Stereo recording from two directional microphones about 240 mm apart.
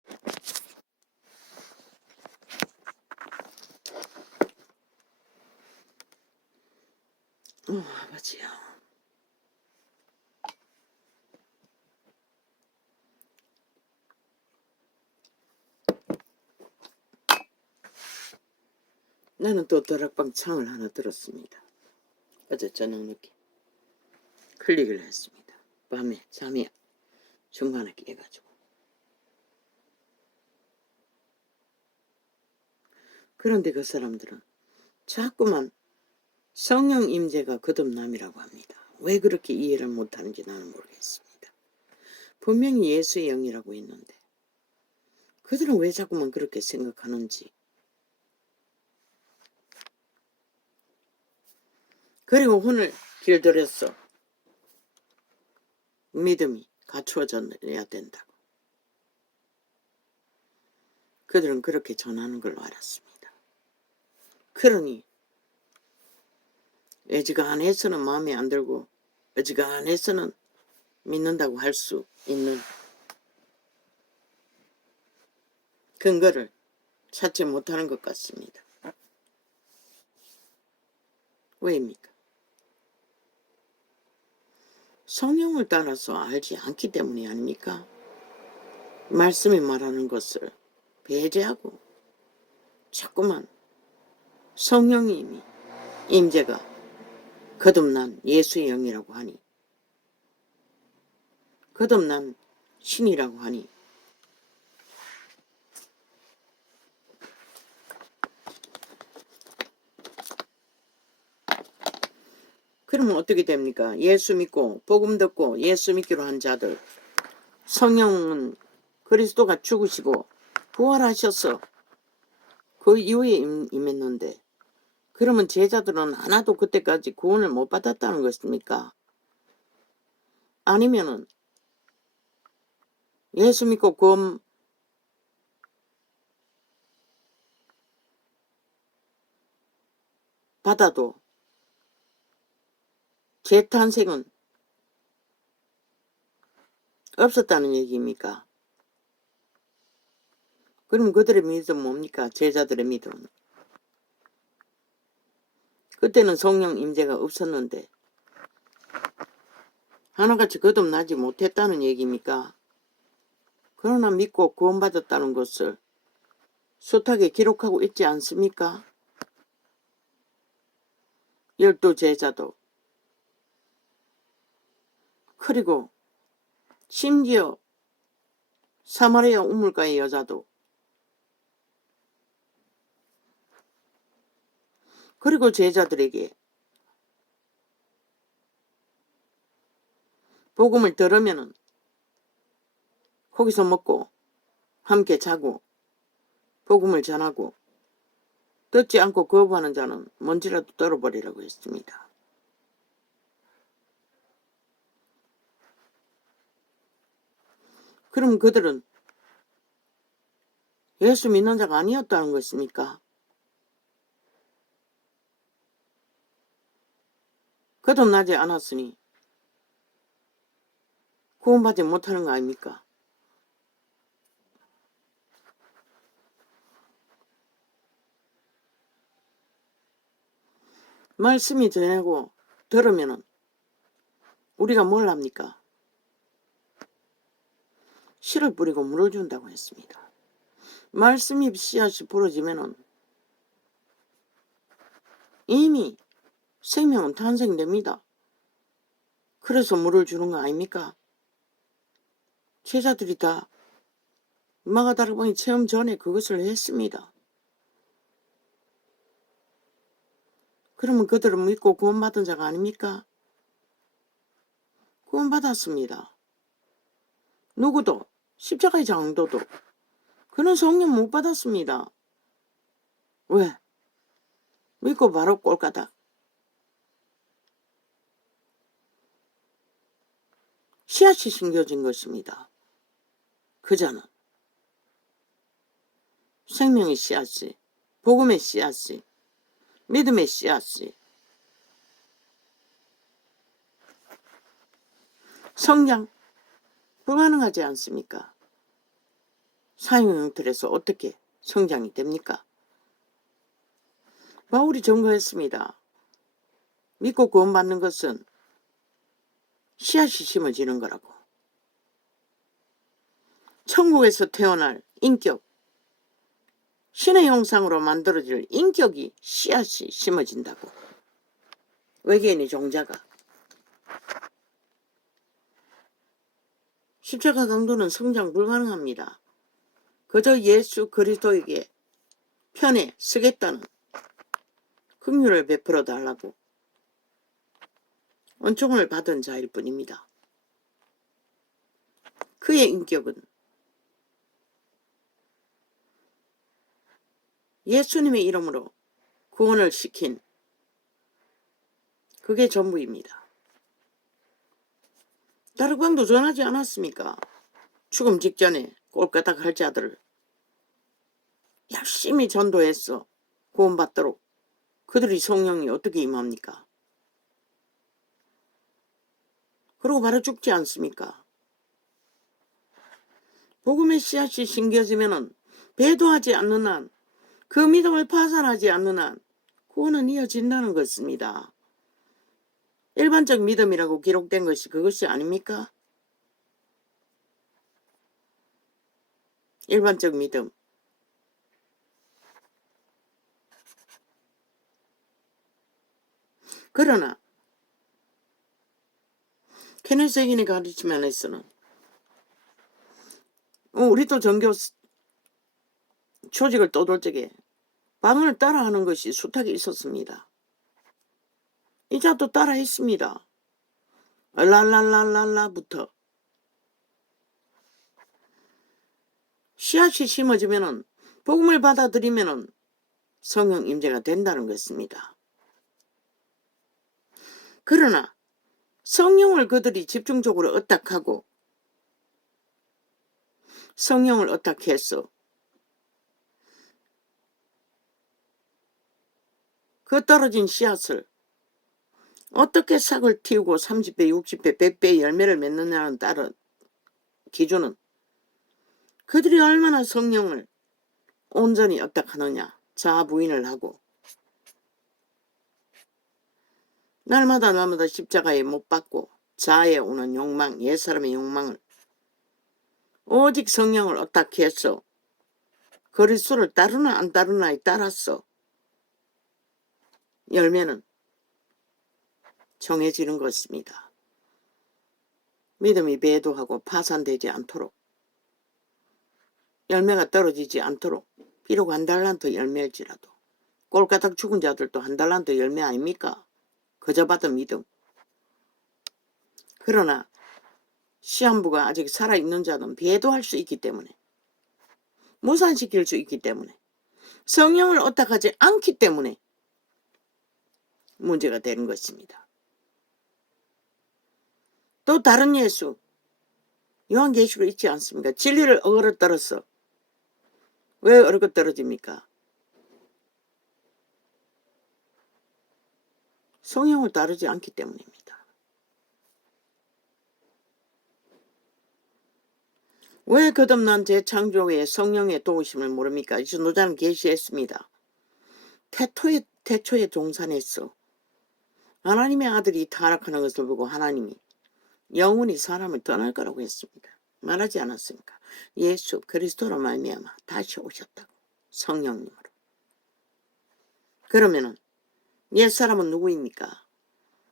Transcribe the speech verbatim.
Oh, 아버지요. 나는 또 다락방 창을 하나 들었습니다. 어제 저녁 늦게 클릭을 했습니다. 밤에 잠이 중간에 깨가지고. 그런데 그 사람들은 자꾸만 성령 임재가 거듭남이라고 합니다. 왜 그렇게 이해를 못하는지 나는 모르겠습니다. 분명히 예수의 영이라고 했는데 그들은 왜 자꾸만 그렇게 생각하는지. 그리고 오늘 길들였어. 믿음이 갖추어져야 된다고. 그들은 그렇게 전하는 걸로 알았습니다. 그러니 어지간해서는 마음에 안 들고 어지간해서는 믿는다고 할 수 있는 근거를 찾지 못하는 것 같습니다. 왜입니까? 성령을 따라서 알지 않기 때문이 아닙니까? 말씀이 말하는 것을 배제하고 자꾸만 성령님이 임재가 거듭난 예수의 영이라고 하니, 거듭난 신이라고 하니 그러면 어떻게 됩니까? 예수 믿고 복음 듣고 예수 믿기로 한 자들, 성령은 그리스도가 죽으시고 부활하셔서 그 이후에 임했는데, 그러면 제자들은 하나도 그때까지 구원을 못 받았다는 것입니까? 아니면은 예수 믿고 구원 받아도 재탄생은 없었다는 얘기입니까? 그럼 그들의 믿음은 뭡니까? 제자들의 믿음은. 그때는 성령 임재가 없었는데 하나같이 거듭나지 못했다는 얘기입니까? 그러나 믿고 구원받았다는 것을 숱하게 기록하고 있지 않습니까? 열두 제자도, 그리고 심지어 사마리아 우물가의 여자도, 그리고 제자들에게 복음을 들으면은 거기서 먹고 함께 자고 복음을 전하고 듣지 않고 거부하는 자는 먼지라도 떨어버리라고 했습니다. 그럼 그들은 예수 믿는 자가 아니었다는 것입니까? 거듭나지 않았으니 구원받지 못하는 거 아닙니까? 말씀이 전하고 들으면은 우리가 뭘 합니까? 씨를 뿌리고 물을 준다고 했습니다. 말씀이 씨앗이 부러지면은 이미 생명은 탄생됩니다. 그래서 물을 주는 거 아닙니까? 제자들이 다 마가다락방의 체험 전에 그것을 했습니다. 그러면 그들은 믿고 구원받은 자가 아닙니까? 구원받았습니다. 누구도, 십자가의 장도도 그는 성령 못 받았습니다. 왜? 믿고 바로 꼴까닥 씨앗이 심겨진 것입니다. 그자는 생명의 씨앗이, 복음의 씨앗이, 믿음의 씨앗이 성장 불가능하지 않습니까? 사형 형틀에서 어떻게 성장이 됩니까? 바울이 증거했습니다. 믿고 구원받는 것은 씨앗이 심어지는 거라고. 천국에서 태어날 인격, 신의 형상으로 만들어질 인격이 씨앗이 심어진다고. 외계인의 종자가. 십자가 강도는 성장 불가능합니다. 그저 예수 그리스도에게 편에 서겠다는 긍휼을 베풀어 달라고 은총을 받은 자일 뿐입니다. 그의 인격은 예수님의 이름으로 구원을 시킨 그게 전부입니다. 다락방도 전하지 않았습니까? 죽음 직전에 꼴까닥 할 자들을 열심히 전도했어 구원받도록. 그들이 성령이 어떻게 임합니까? 그러고 바로 죽지 않습니까? 복음의 씨앗이 심겨지면은 배도하지 않는 한, 그 믿음을 파산하지 않는 한 구원은 이어진다는 것입니다. 일반적 믿음이라고 기록된 것이 그것이 아닙니까? 일반적 믿음. 그러나 케네스 해긴의 가르침 안에서는 우리도 전교 조직을 떠돌 적에 방언을 따라하는 것이 수탁이 있었습니다. 이 자도 따라했습니다. 랄랄랄랄라부터 씨앗이 심어지면은 복음을 받아들이면은 성령 임재가 된다는 것입니다. 그러나 성령을 그들이 집중적으로 어딱하고 성령을 어딱해서 그 떨어진 씨앗을 어떻게 싹을 틔우고 삼십 배, 육십 배, 백 배의 열매를 맺느냐는 다른 기준은 그들이 얼마나 성령을 온전히 어딱하느냐, 자아 부인을 하고 날마다 날마다 십자가에 못 박고 자아에 오는 욕망, 옛사람의 욕망을 오직 성령을 어떻게 해서 그리스도를 따르나 안 따르나에 따라서 열매는 정해지는 것입니다. 믿음이 배도하고 파산되지 않도록, 열매가 떨어지지 않도록, 비록 한 달란트 열매일지라도 꼴까닥 죽은 자들도 한 달란트 열매 아닙니까? 그저 받은 믿음. 그러나 시한부가 아직 살아있는 자는 배도할 수 있기 때문에, 무산시킬 수 있기 때문에, 성령을 어떡하지 않기 때문에 문제가 되는 것입니다. 또 다른 예수, 요한계시록 있지 않습니까? 진리를 어그러떨어서. 왜 어그러떨어집니까? 성령을 따르지 않기 때문입니다. 왜 거듭난 재창조의 성령의 도우심을 모릅니까? 이 전도자는 계시했습니다. 태초에, 태초에 동산했어. 하나님의 아들이 타락하는 것을 보고 하나님이 영원히 사람을 떠날 거라고 했습니다. 말하지 않았습니까? 예수 그리스도로 말미암아 다시 오셨다고, 성령님으로. 그러면은 옛사람은 누구입니까?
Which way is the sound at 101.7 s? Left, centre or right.
Right.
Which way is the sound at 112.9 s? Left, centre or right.
Right.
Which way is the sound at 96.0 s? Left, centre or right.
Right.